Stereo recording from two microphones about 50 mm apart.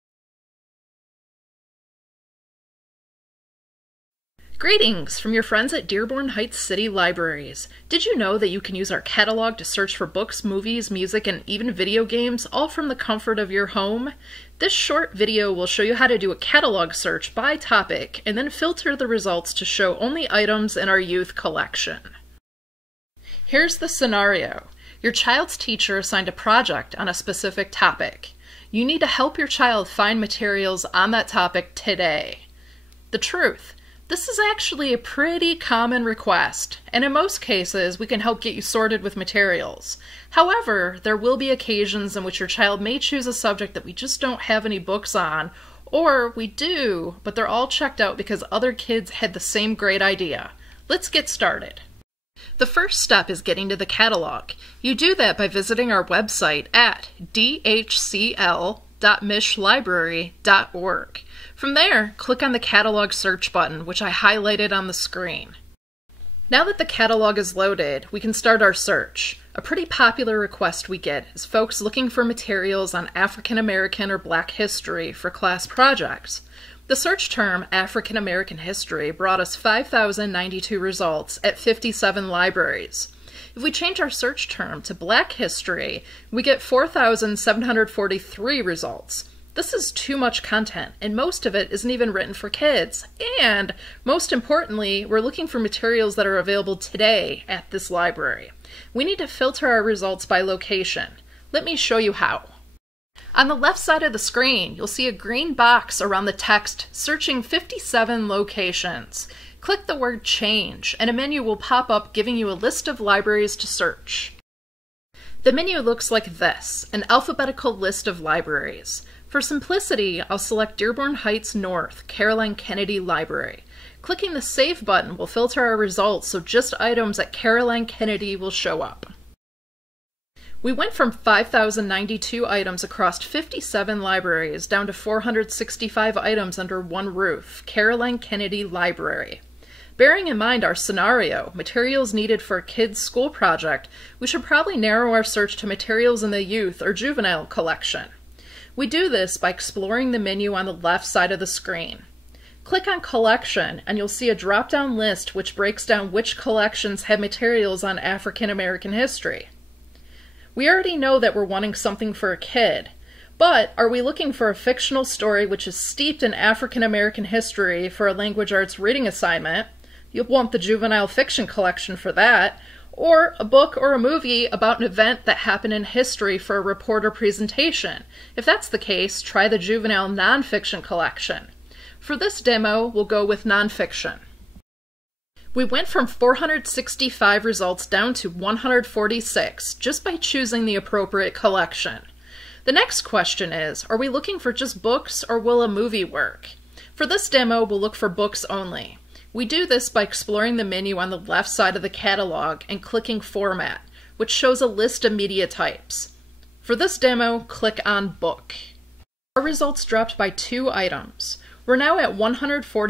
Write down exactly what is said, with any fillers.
Greetings from your friends at Dearborn Heights City Libraries. Did you know that you can use our catalog to search for books, movies, music, and even video games, all from the comfort of your home? This short video will show you how to do a catalog search by topic, and then filter the results to show only items in our youth collection. Here's the scenario. Your child's teacher assigned a project on a specific topic. You need to help your child find materials on that topic today. The truth. This is actually a pretty common request, and in most cases we can help get you sorted with materials. However, there will be occasions in which your child may choose a subject that we just don't have any books on, or we do, but they're all checked out because other kids had the same great idea. Let's get started. The first step is getting to the catalog. You do that by visiting our website at d h c l dot mich library dot org. From there, click on the Catalog Search button, which I highlighted on the screen. Now that the catalog is loaded, we can start our search. A pretty popular request we get is folks looking for materials on African American or Black history for class projects. The search term African American history brought us five thousand ninety-two results at fifty-seven libraries. If we change our search term to Black history, we get four thousand seven hundred forty-three results. This is too much content, and most of it isn't even written for kids. And, most importantly, we're looking for materials that are available today at this library. We need to filter our results by location. Let me show you how. On the left side of the screen, you'll see a green box around the text searching fifty-seven locations. Click the word Change, and a menu will pop up giving you a list of libraries to search. The menu looks like this, an alphabetical list of libraries. For simplicity, I'll select Dearborn Heights North, Caroline Kennedy Library. Clicking the Save button will filter our results so just items at Caroline Kennedy will show up. We went from five thousand ninety-two items across fifty-seven libraries down to four hundred sixty-five items under one roof, Caroline Kennedy Library. Bearing in mind our scenario, materials needed for a kid's school project, we should probably narrow our search to materials in the youth or juvenile collection. We do this by exploring the menu on the left side of the screen. Click on Collection and you'll see a drop-down list which breaks down which collections have materials on African American history. We already know that we're wanting something for a kid, but are we looking for a fictional story which is steeped in African American history for a language arts reading assignment? You'll want the juvenile fiction collection for that, or a book or a movie about an event that happened in history for a report or presentation. If that's the case, try the juvenile nonfiction collection. For this demo, we'll go with nonfiction. We went from four hundred sixty-five results down to one hundred forty-six just by choosing the appropriate collection. The next question is, are we looking for just books or will a movie work? For this demo, we'll look for books only. We do this by exploring the menu on the left side of the catalog and clicking Format, which shows a list of media types. For this demo, click on Book. Our results dropped by two items. We're now at one hundred forty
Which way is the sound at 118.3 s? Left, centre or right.
Centre.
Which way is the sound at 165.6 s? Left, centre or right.
Centre.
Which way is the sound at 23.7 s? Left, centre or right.
Centre.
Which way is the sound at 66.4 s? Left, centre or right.
Centre.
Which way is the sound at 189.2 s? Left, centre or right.
Centre.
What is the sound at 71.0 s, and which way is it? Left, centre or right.
A woman's voice, centre.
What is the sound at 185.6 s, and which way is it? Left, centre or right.
Speech, centre.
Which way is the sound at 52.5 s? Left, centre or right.
Centre.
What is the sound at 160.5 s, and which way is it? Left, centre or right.
Speech, centre.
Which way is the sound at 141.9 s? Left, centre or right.
Centre.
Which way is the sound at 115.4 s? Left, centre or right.
Centre.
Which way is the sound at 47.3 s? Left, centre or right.
Centre.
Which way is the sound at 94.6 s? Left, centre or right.
Centre.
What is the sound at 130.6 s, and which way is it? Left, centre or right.
Speech, centre.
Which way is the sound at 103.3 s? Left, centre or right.
Centre.